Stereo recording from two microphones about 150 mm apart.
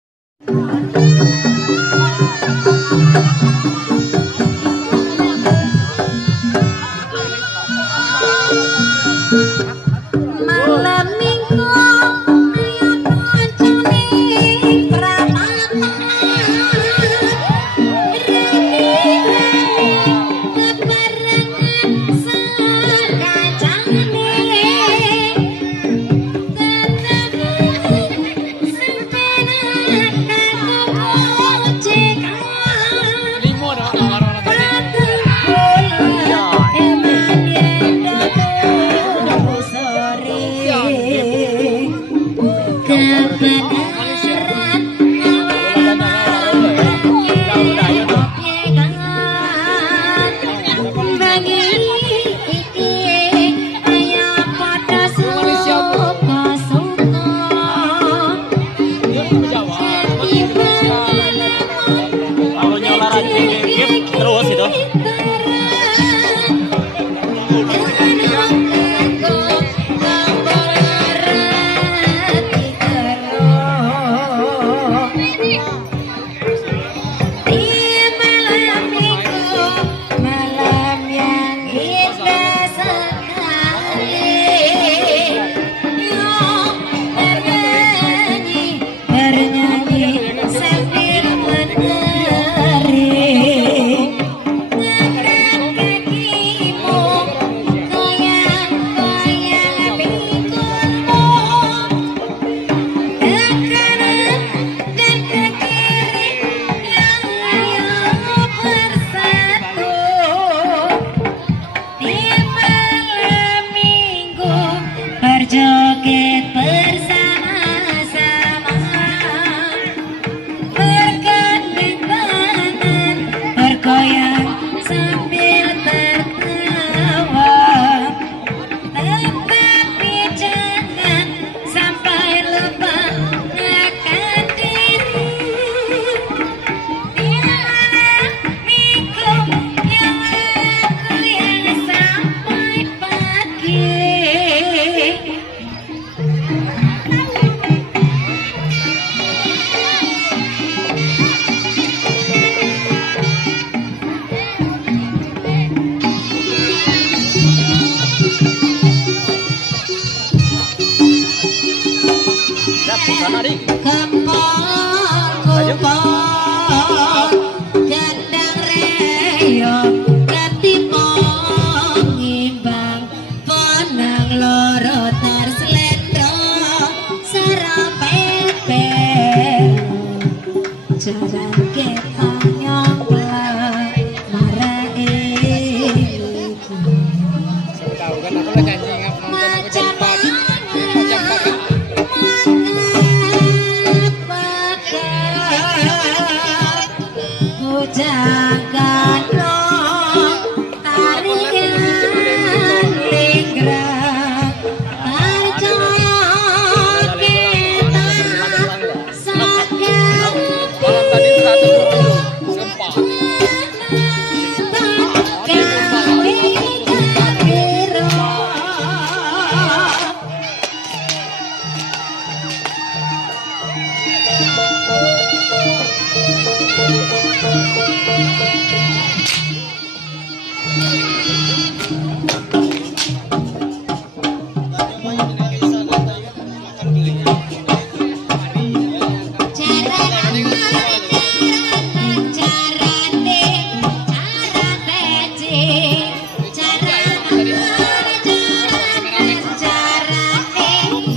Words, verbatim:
Terus itu.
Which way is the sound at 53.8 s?
40° left (ahead or behind).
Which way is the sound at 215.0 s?
35° left (ahead or behind).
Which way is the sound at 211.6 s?
45° left (ahead or behind).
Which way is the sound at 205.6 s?
15° left (ahead or behind).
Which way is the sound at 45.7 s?
35° left (ahead or behind).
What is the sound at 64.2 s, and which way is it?
Music, 50° left (ahead or behind).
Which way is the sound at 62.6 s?
35° left (ahead or behind).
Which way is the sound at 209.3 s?
30° left (ahead or behind).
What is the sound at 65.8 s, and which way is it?
Music, 35° left (ahead or behind).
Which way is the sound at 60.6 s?
45° left (ahead or behind).